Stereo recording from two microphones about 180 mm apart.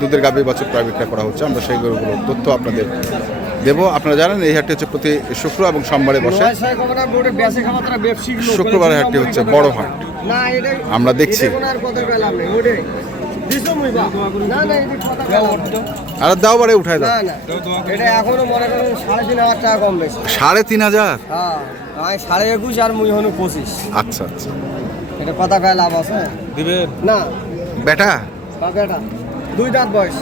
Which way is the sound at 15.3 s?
65° left (ahead or behind).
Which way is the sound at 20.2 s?
Centre (ahead or behind).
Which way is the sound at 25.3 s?
45° left (ahead or behind).